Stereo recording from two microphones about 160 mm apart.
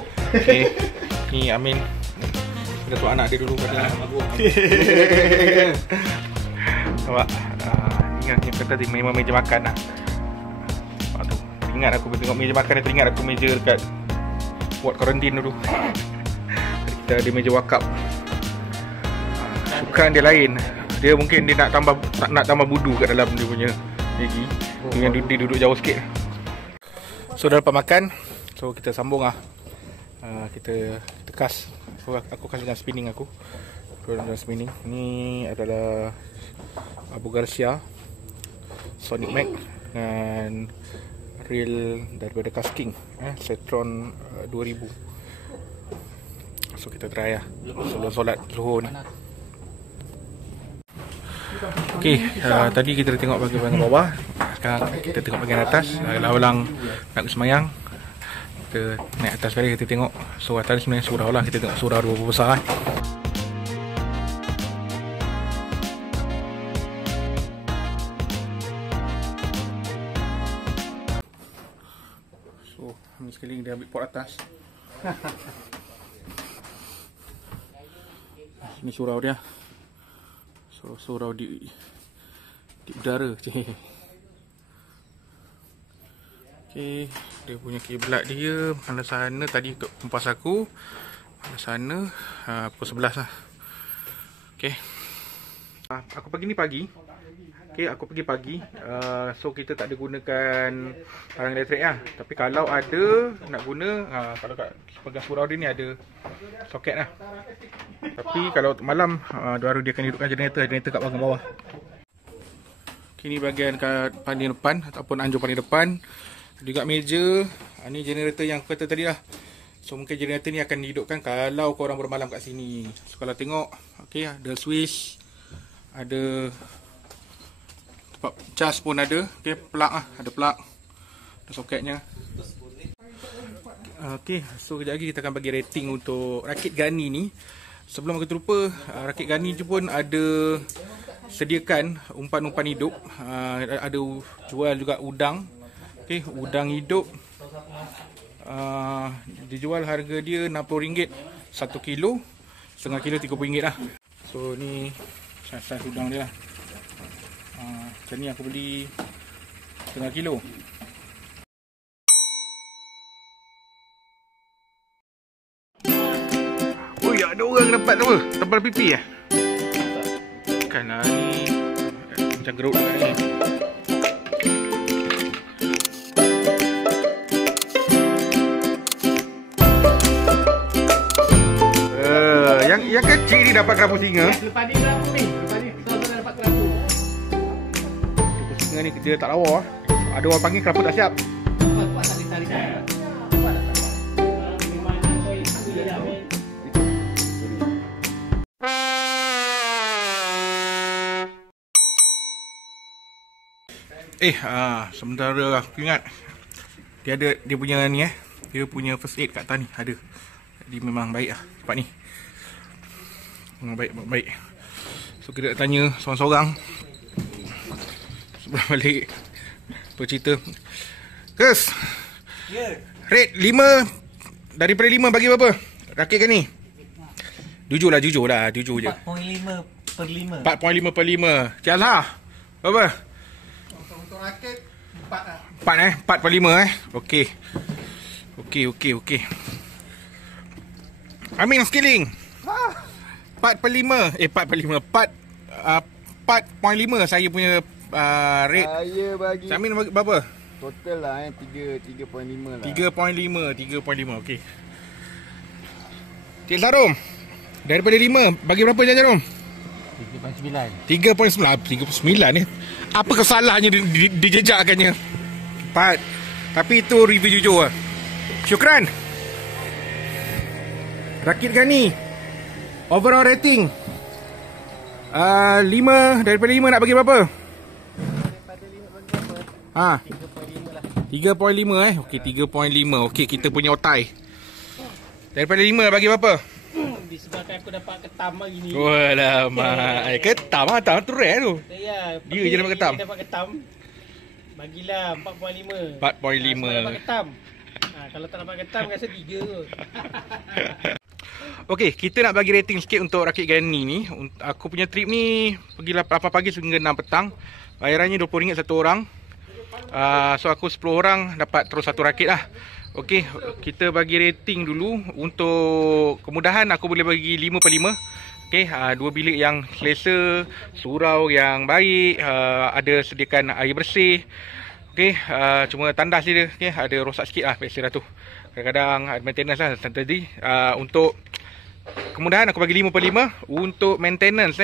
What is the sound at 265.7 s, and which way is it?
Speech, 15° left (ahead or behind).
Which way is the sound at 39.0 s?
25° right (ahead or behind).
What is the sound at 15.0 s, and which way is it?
Speech, 20° left (ahead or behind).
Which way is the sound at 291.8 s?
25° left (ahead or behind).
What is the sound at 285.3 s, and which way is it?
Speech, 10° right (ahead or behind).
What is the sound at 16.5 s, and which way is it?
Music, centre (ahead or behind).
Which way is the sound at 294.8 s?
25° left (ahead or behind).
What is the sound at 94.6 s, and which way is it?
Speech, 5° left (ahead or behind).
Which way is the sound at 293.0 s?
25° left (ahead or behind).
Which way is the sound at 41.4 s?
30° right (ahead or behind).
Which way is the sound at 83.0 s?
30° right (ahead or behind).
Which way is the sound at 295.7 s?
5° left (ahead or behind).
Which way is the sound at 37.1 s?
35° right (ahead or behind).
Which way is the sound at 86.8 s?
40° right (ahead or behind).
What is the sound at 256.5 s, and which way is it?
A man's voice, 50° left (ahead or behind).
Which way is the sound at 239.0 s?
15° left (ahead or behind).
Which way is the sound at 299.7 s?
5° left (ahead or behind).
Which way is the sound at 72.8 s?
25° right (ahead or behind).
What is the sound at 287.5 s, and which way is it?
Speech, 35° left (ahead or behind).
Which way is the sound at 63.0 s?
Centre (ahead or behind).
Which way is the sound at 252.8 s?
30° right (ahead or behind).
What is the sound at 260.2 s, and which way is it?
Speech, 50° left (ahead or behind).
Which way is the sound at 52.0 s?
Centre (ahead or behind).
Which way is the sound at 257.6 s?
70° left (ahead or behind).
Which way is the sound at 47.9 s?
10° right (ahead or behind).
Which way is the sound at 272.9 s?
35° right (ahead or behind).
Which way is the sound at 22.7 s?
Centre (ahead or behind).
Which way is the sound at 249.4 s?
30° right (ahead or behind).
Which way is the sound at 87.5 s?
20° right (ahead or behind).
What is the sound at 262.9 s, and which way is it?
Speech, 35° left (ahead or behind).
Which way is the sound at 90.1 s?
10° left (ahead or behind).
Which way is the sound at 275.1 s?
15° right (ahead or behind).